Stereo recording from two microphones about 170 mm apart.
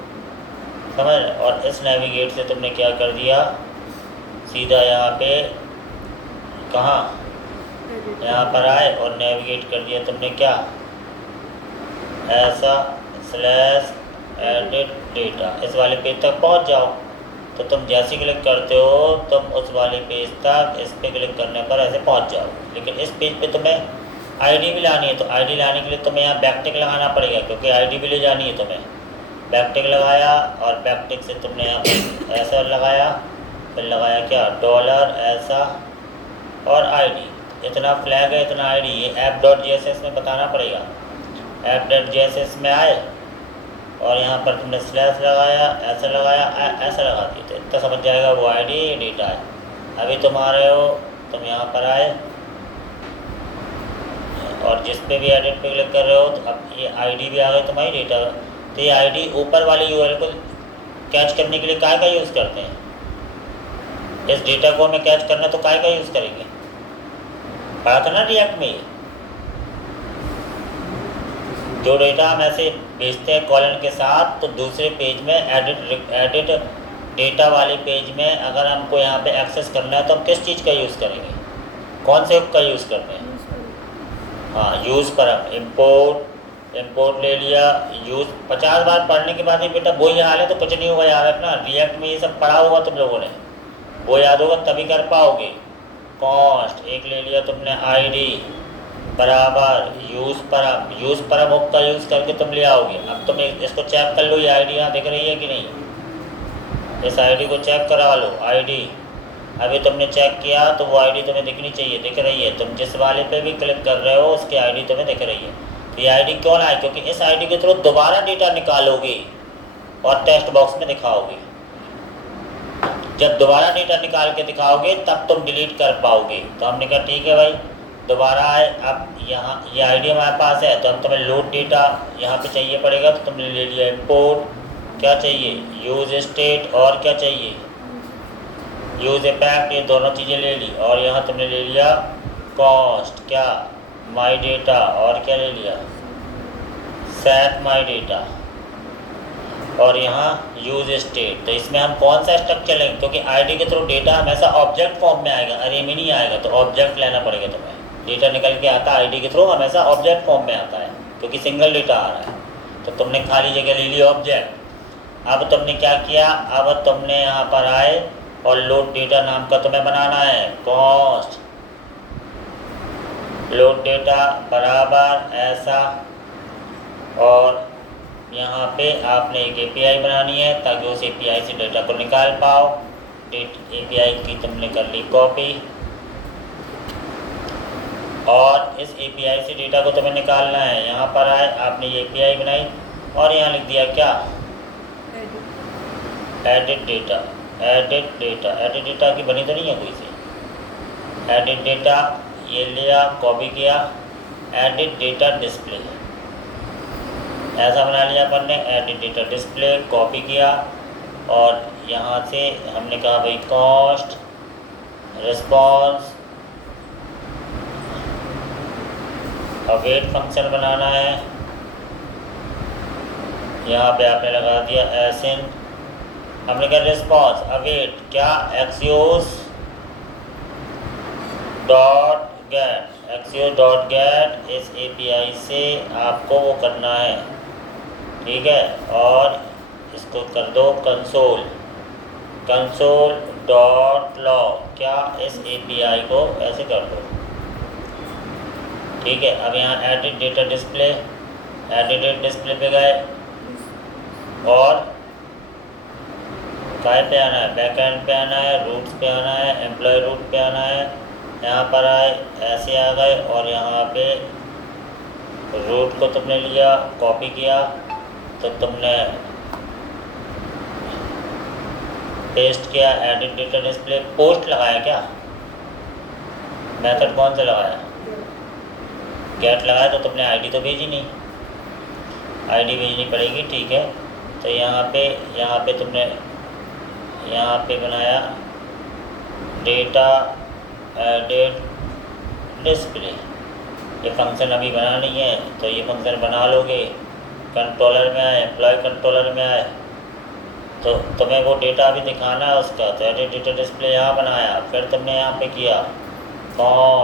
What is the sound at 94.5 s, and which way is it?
Speech, 40° right (ahead or behind).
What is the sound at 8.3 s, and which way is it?
Speech, 40° right (ahead or behind).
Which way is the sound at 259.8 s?
40° right (ahead or behind).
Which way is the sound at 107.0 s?
40° right (ahead or behind).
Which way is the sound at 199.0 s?
40° right (ahead or behind).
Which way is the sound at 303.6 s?
40° right (ahead or behind).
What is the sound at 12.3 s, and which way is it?
Speech, 40° right (ahead or behind).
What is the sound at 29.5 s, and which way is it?
A man's voice, 40° right (ahead or behind).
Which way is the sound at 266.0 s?
40° right (ahead or behind).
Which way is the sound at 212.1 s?
40° right (ahead or behind).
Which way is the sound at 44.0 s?
40° right (ahead or behind).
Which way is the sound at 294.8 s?
40° right (ahead or behind).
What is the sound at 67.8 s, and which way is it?
Speech, 40° right (ahead or behind).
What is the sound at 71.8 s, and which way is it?
A man's voice, 40° right (ahead or behind).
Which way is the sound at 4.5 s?
40° right (ahead or behind).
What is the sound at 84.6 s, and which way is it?
A man's voice, 40° right (ahead or behind).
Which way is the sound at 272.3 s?
40° right (ahead or behind).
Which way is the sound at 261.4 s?
40° right (ahead or behind).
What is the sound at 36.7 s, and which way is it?
A man's voice, 40° right (ahead or behind).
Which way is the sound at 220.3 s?
40° right (ahead or behind).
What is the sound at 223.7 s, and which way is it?
A man's voice, 40° right (ahead or behind).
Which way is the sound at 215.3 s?
40° right (ahead or behind).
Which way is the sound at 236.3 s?
40° right (ahead or behind).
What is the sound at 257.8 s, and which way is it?
A man's voice, 40° right (ahead or behind).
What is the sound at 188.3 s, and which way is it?
Speech, 40° right (ahead or behind).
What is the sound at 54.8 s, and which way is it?
Speech, 40° right (ahead or behind).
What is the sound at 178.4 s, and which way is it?
Speech, 40° right (ahead or behind).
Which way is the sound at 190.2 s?
40° right (ahead or behind).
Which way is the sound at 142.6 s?
40° right (ahead or behind).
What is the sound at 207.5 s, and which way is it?
Speech, 40° right (ahead or behind).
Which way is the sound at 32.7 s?
40° right (ahead or behind).